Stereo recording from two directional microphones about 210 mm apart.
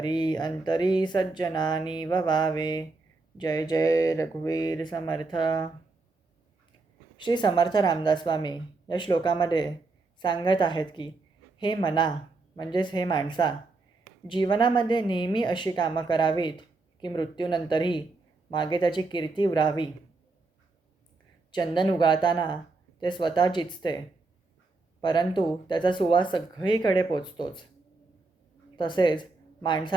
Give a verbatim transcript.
हरि अंतरी सज्जनानी ववावे। जय जय रघुवीर समर्थ। श्री समर्थ रामदास स्वामी या श्लोकामध्ये सांगत आहेत की हे मना म्हणजेच हे माणसा, जीवनामध्ये नेहमी अशी कामं करावीत की मृत्यूनंतरही मागे त्याची कीर्ती उरावी. चंदन उगाळताना ते स्वतः चिचते, परंतु त्याचा सुवास सगळीकडे पोचतोच. तसेच माणसा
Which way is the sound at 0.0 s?
20° left (ahead or behind).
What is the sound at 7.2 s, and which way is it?
Speech, 20° left (ahead or behind).